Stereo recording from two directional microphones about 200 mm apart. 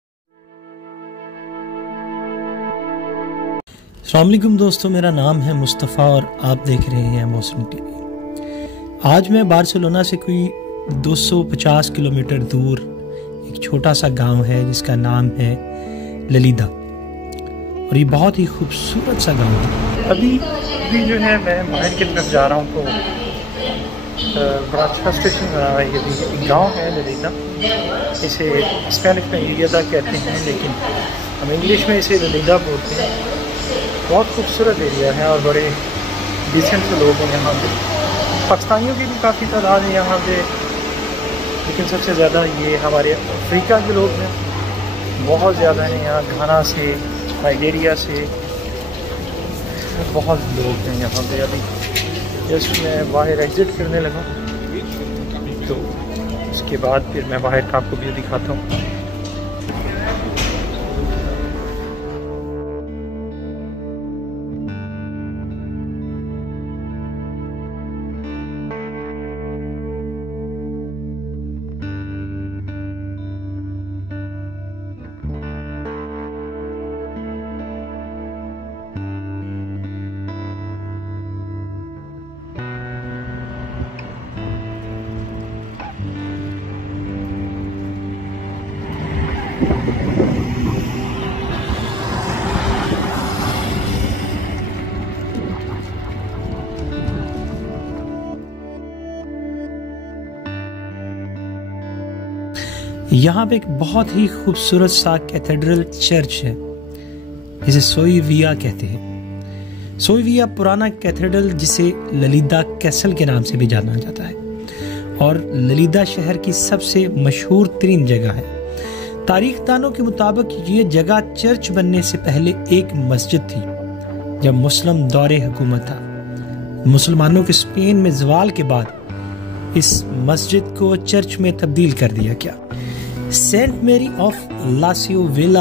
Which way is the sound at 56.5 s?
15° right (ahead or behind).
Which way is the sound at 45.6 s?
15° right (ahead or behind).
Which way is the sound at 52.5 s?
20° right (ahead or behind).